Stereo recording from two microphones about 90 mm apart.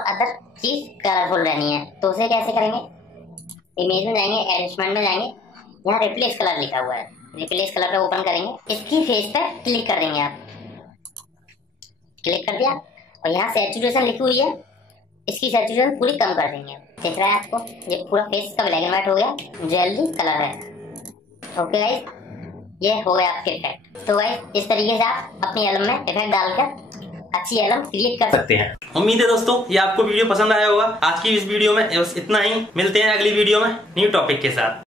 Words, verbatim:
Other चीज colourful रहनी है। तो उसे कैसे करेंगे, इमेज में जाएंगे, एडजस्टमेंट में जाएंगे, यहाँ रिप्लेस कलर लिखा हुआ है, रिप्लेस कलर पे ओपन करेंगे, इसकी फेस पर क्लिक कर देंगे। आप क्लिक कर दिया और यहाँ सैचुरेशन लिखी हुई है, इसकी सैचुरेशन पूरी कम कर देंगे। दिख रहा है आपको, ये पूरा फेस का ब्लैक एंड व्हाइट हो गया, ज्वेलरी कलर है। ओके गाइस, ये हो गया आपके इफेक्ट। तो गाइस इस तरीके से आप अपनी एल्बम में इफेक्ट डालकर अच्छी एल्बम क्रिएट कर सकते हैं। उम्मीद है दोस्तों ये आपको वीडियो पसंद आया होगा। आज की इस वीडियो में बस इतना ही, मिलते हैं अगली वीडियो में न्यू टॉपिक के साथ।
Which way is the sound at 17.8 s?
40° left (ahead or behind).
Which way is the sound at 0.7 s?
40° left (ahead or behind).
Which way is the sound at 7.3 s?
40° left (ahead or behind).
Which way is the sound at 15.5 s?
45° left (ahead or behind).